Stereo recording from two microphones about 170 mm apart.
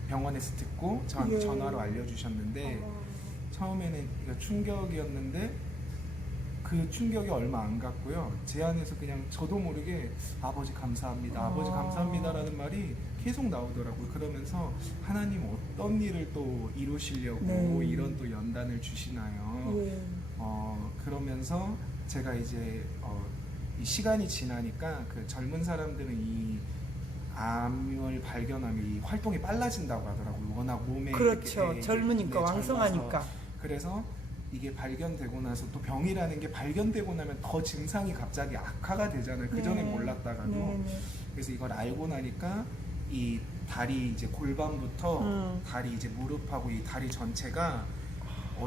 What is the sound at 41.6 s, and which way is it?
Speech, 5° right (ahead or behind).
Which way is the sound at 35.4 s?
5° right (ahead or behind).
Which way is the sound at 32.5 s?
30° right (ahead or behind).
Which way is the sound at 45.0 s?
5° right (ahead or behind).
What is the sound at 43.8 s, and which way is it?
Speech, 5° right (ahead or behind).